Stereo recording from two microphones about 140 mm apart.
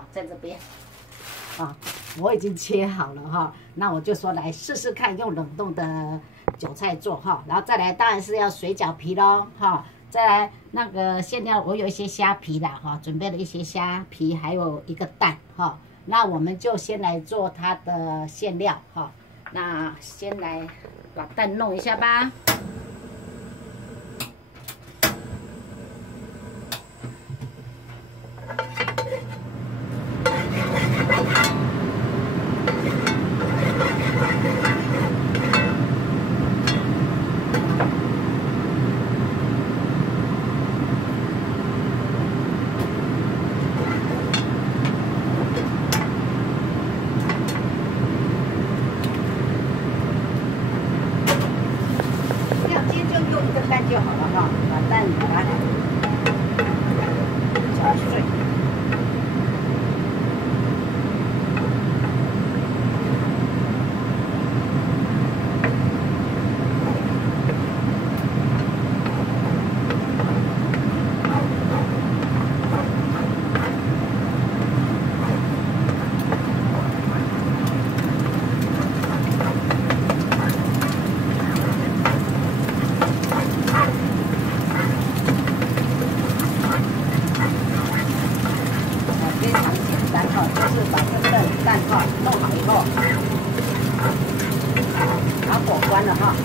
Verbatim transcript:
在这边啊，我已经切好了哈。那我就说来试试看用冷冻的韭菜做哈，然后再来当然是要水饺皮咯哈。再来那个馅料，我有一些虾皮啦哈，准备了一些虾皮，还有一个蛋哈。那我们就先来做它的馅料哈。那先来把蛋弄一下吧。蛋就好了哈，把蛋把它搅碎。蛋哈弄好以后，把火关了哈。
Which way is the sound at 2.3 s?
50° left (ahead or behind).